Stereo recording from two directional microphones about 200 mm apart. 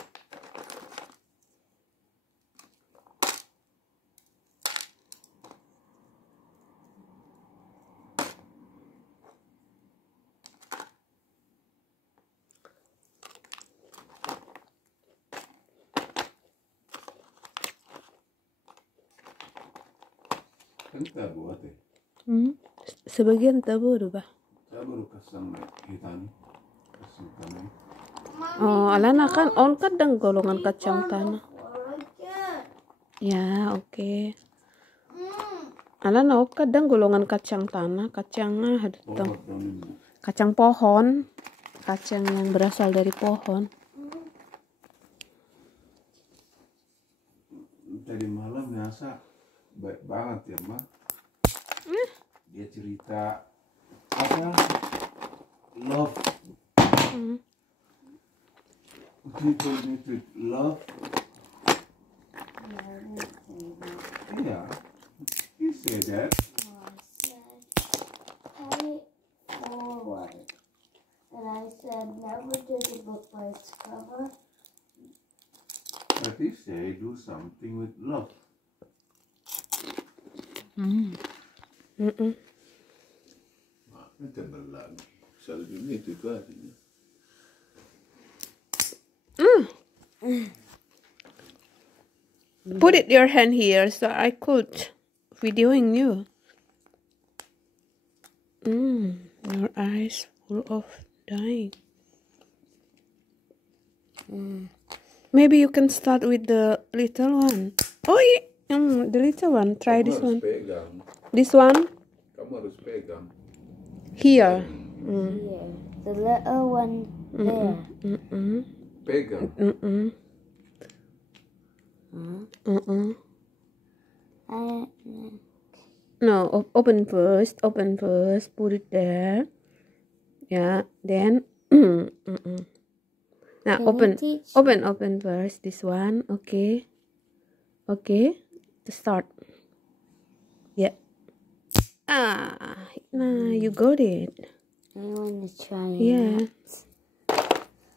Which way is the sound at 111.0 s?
Centre (ahead or behind).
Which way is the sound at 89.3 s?
Centre (ahead or behind).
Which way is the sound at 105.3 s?
5° right (ahead or behind).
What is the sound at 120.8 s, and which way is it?
Scissors, centre (ahead or behind).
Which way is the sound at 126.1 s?
5° right (ahead or behind).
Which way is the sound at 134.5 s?
5° right (ahead or behind).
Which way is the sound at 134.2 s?
15° right (ahead or behind).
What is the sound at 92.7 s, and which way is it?
Speech, 5° right (ahead or behind).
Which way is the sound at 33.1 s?
5° right (ahead or behind).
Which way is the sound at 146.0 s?
5° right (ahead or behind).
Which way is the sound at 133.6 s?
5° right (ahead or behind).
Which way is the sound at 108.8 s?
10° left (ahead or behind).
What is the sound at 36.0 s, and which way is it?
A woman's voice, 5° right (ahead or behind).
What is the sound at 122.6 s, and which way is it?
Speech, 5° right (ahead or behind).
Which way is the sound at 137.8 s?
10° right (ahead or behind).